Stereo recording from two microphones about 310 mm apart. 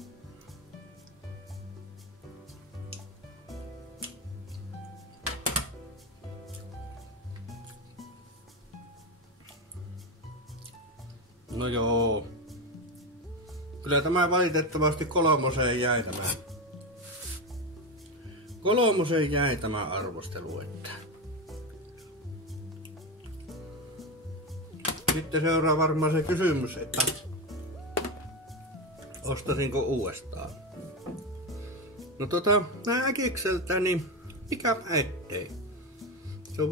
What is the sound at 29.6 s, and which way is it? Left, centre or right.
A man's voice, centre.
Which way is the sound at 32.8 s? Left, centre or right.
Centre.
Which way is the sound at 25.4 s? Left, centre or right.
Centre.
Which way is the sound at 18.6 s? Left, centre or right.
Centre.